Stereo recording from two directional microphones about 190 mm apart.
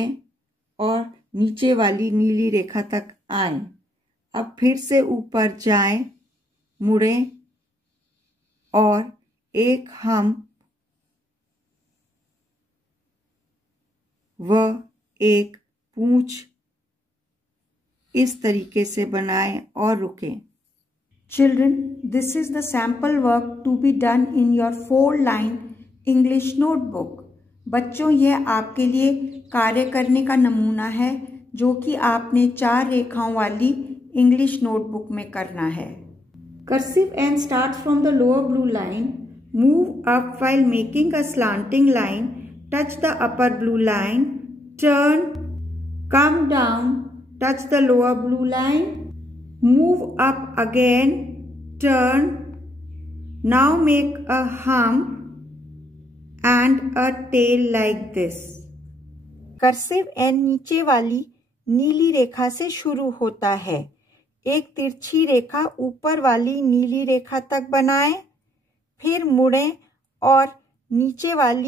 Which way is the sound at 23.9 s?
10° left (ahead or behind).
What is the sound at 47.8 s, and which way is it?
A woman's voice, 15° right (ahead or behind).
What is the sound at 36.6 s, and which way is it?
A woman's voice, 20° right (ahead or behind).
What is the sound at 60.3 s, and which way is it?
A woman's voice, 15° left (ahead or behind).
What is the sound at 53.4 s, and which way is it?
A woman's voice, 10° right (ahead or behind).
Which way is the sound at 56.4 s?
10° right (ahead or behind).